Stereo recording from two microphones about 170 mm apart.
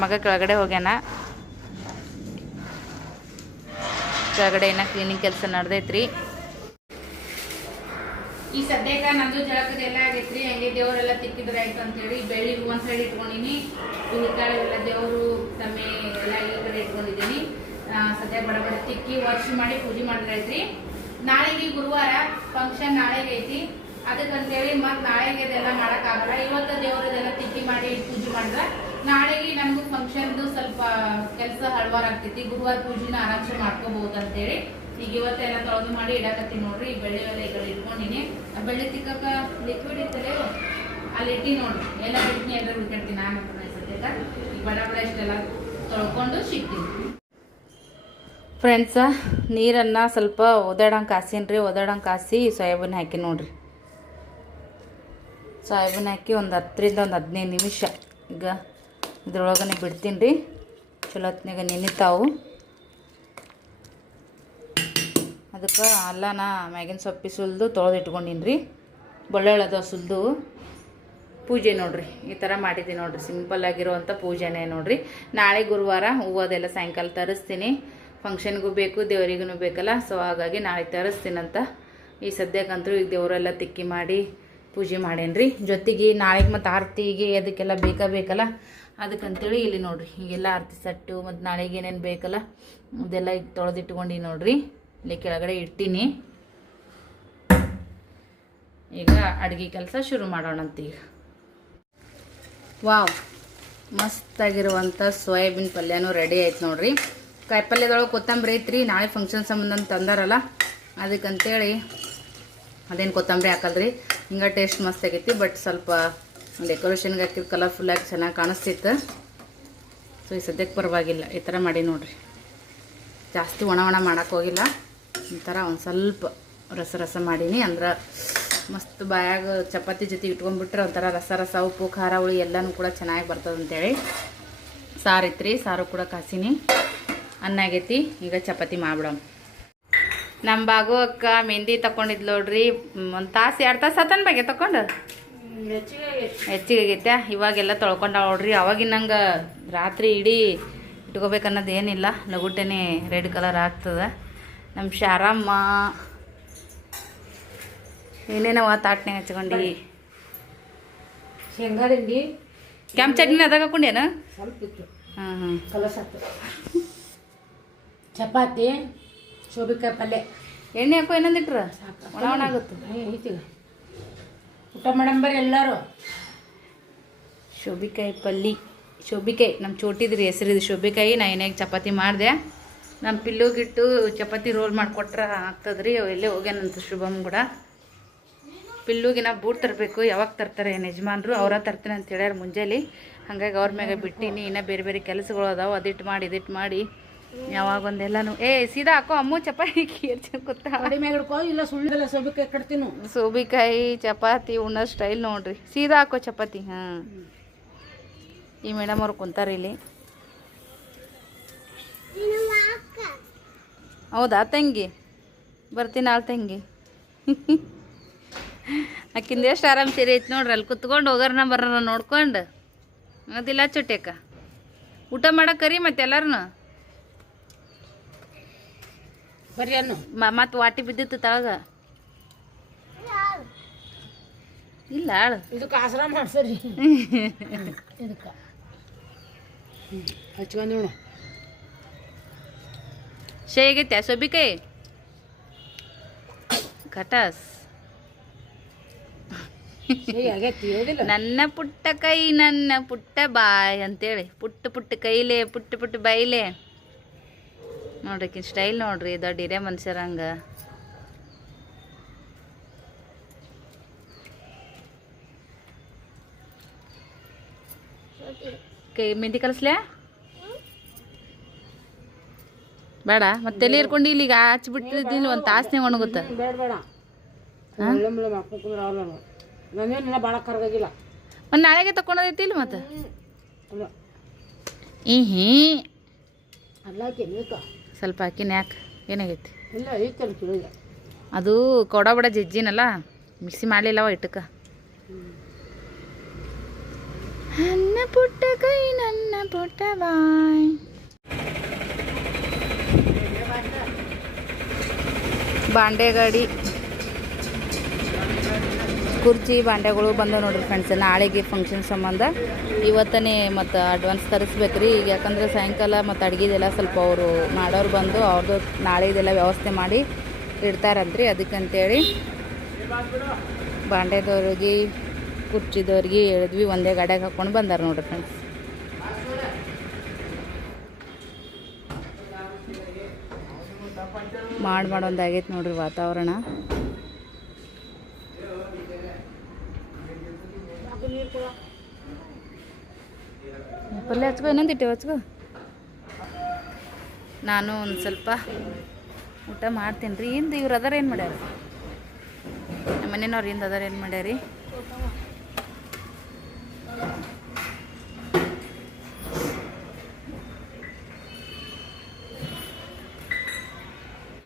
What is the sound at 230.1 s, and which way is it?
A woman's voice, 10° left (ahead or behind).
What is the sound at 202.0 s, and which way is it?
Speech, 60° right (ahead or behind).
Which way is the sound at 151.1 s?
15° right (ahead or behind).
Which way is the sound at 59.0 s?
5° left (ahead or behind).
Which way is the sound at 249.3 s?
5° left (ahead or behind).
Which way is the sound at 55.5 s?
30° left (ahead or behind).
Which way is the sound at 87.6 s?
10° left (ahead or behind).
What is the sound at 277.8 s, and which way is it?
Speech, 30° right (ahead or behind).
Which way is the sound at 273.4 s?
25° right (ahead or behind).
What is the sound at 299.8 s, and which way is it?
Child singing, 20° right (ahead or behind).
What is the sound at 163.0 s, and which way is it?
A woman's voice, centre (ahead or behind).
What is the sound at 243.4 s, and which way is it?
A woman's voice, 5° left (ahead or behind).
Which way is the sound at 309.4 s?
15° left (ahead or behind).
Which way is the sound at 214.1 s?
5° left (ahead or behind).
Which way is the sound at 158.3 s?
15° right (ahead or behind).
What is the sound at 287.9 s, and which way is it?
A woman's voice, 20° right (ahead or behind).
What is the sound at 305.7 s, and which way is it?
Speech, 15° left (ahead or behind).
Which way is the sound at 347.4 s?
Centre (ahead or behind).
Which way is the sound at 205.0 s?
Centre (ahead or behind).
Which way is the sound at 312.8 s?
25° left (ahead or behind).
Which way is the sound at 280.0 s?
20° right (ahead or behind).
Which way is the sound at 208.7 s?
5° left (ahead or behind).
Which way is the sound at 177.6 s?
15° left (ahead or behind).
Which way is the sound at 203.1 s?
Centre (ahead or behind).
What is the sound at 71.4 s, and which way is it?
A woman's voice, 10° left (ahead or behind).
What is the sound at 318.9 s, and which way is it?
Speech, 15° left (ahead or behind).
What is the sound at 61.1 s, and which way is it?
A woman's voice, 5° left (ahead or behind).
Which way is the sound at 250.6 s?
5° left (ahead or behind).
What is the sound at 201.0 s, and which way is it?
A man's voice, 15° right (ahead or behind).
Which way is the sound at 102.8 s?
15° left (ahead or behind).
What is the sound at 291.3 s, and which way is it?
Speech, 35° right (ahead or behind).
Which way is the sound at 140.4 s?
5° right (ahead or behind).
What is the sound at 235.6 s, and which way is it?
A woman's voice, 85° right.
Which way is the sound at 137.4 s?
5° left (ahead or behind).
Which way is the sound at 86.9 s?
55° left (ahead or behind).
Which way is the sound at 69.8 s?
5° left (ahead or behind).